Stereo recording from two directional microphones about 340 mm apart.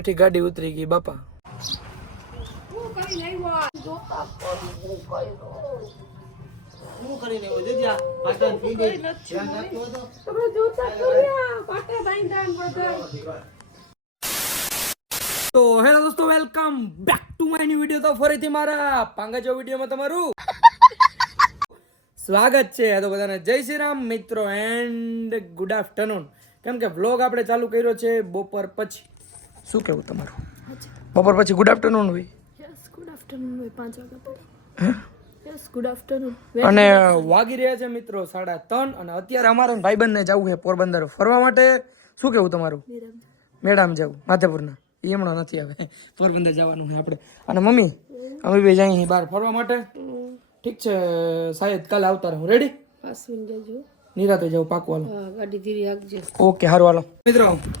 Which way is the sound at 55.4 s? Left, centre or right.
Right.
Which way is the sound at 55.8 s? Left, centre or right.
Right.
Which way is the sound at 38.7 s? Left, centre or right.
Centre.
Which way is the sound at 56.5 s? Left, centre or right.
Centre.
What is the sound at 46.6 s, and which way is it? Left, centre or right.
Speech, left.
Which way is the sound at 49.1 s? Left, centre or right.
Centre.